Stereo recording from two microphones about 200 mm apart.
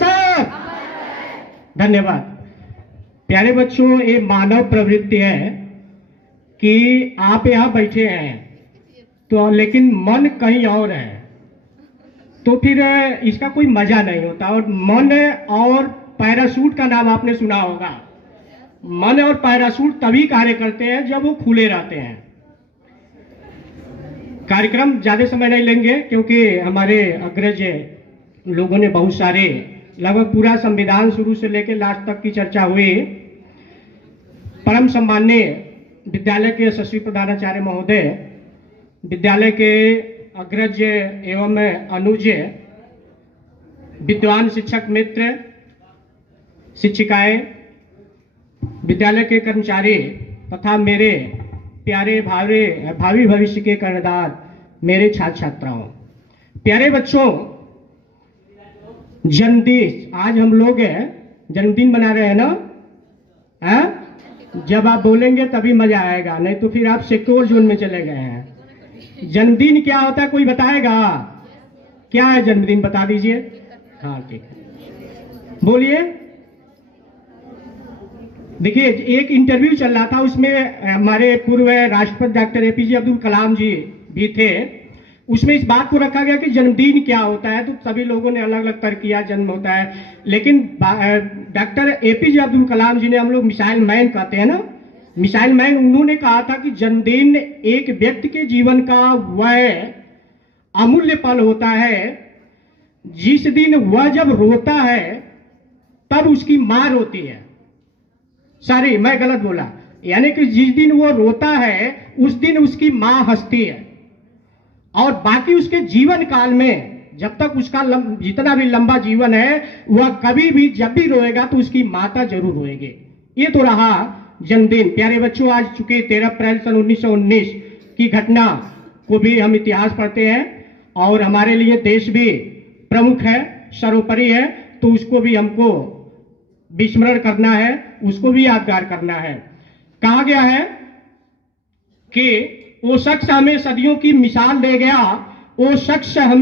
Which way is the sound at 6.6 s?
55° left (ahead or behind).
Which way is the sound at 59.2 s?
55° left (ahead or behind).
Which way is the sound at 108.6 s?
60° left (ahead or behind).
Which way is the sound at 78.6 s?
60° left (ahead or behind).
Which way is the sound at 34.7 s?
55° left (ahead or behind).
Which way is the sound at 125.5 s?
60° left (ahead or behind).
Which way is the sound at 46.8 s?
55° left (ahead or behind).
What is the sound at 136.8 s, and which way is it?
Speech, 60° left (ahead or behind).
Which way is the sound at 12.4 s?
55° left (ahead or behind).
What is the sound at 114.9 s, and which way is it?
A man's voice, 60° left (ahead or behind).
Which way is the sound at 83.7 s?
60° left (ahead or behind).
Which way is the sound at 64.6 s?
60° left (ahead or behind).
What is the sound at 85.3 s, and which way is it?
A man's voice, 60° left (ahead or behind).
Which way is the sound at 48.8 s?
55° left (ahead or behind).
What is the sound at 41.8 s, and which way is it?
A man's voice, 55° left (ahead or behind).